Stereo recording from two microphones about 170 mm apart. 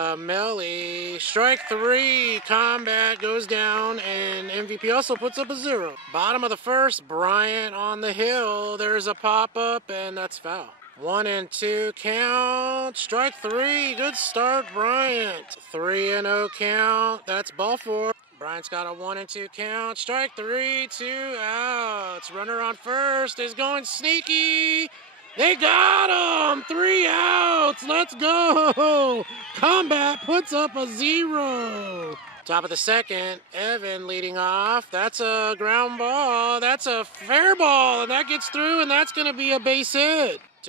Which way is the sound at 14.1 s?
10° right (ahead or behind).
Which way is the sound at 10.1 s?
35° right (ahead or behind).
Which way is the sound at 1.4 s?
30° right (ahead or behind).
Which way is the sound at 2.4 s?
10° right (ahead or behind).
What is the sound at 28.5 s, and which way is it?
Speech, 30° right (ahead or behind).